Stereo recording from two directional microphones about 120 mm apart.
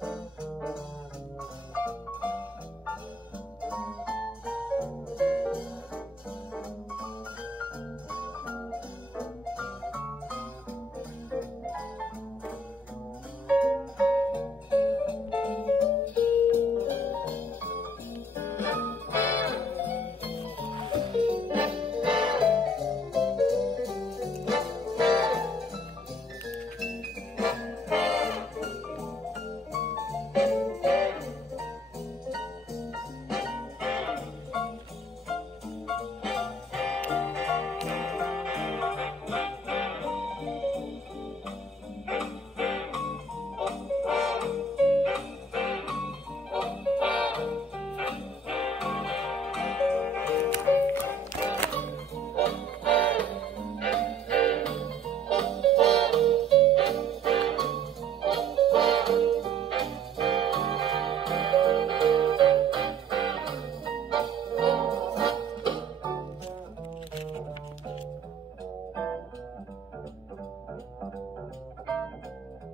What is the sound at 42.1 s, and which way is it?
Music, centre (ahead or behind).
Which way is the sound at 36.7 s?
5° left (ahead or behind).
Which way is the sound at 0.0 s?
5° right (ahead or behind).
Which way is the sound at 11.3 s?
10° right (ahead or behind).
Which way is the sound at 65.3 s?
40° right (ahead or behind).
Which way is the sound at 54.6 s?
5° left (ahead or behind).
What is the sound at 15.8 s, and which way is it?
Music, 15° left (ahead or behind).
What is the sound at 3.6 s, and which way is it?
Music, 10° right (ahead or behind).